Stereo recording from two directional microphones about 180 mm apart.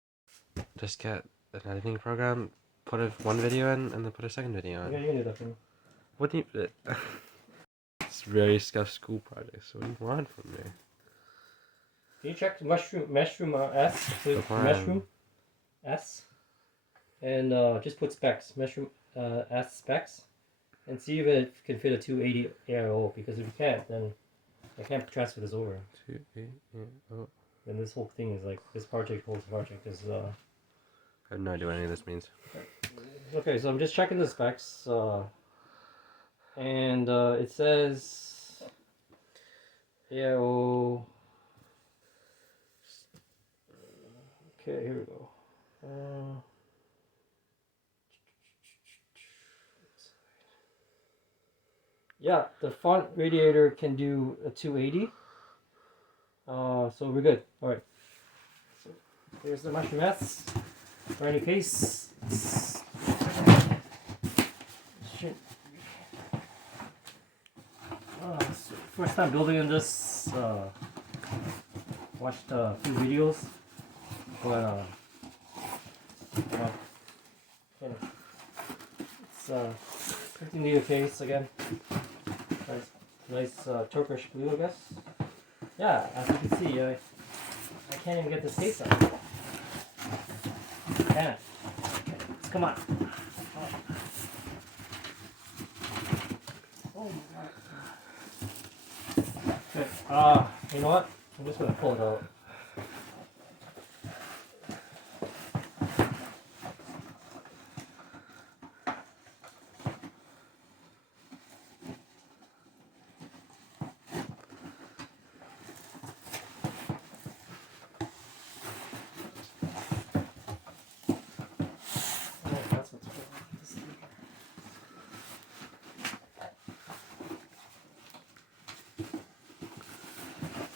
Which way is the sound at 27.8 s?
45° left (ahead or behind).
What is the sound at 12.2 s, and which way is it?
Speech, 50° left (ahead or behind).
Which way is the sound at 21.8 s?
55° left (ahead or behind).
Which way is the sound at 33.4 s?
45° left (ahead or behind).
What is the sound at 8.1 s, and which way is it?
Speech, 30° right (ahead or behind).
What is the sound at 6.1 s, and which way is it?
Speech, 15° right (ahead or behind).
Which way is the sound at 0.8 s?
10° right (ahead or behind).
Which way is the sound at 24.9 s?
45° left (ahead or behind).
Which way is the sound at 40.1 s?
35° left (ahead or behind).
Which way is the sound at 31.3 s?
20° right (ahead or behind).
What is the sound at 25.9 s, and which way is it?
Speech, 15° right (ahead or behind).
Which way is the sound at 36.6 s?
40° left (ahead or behind).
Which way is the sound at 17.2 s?
50° left (ahead or behind).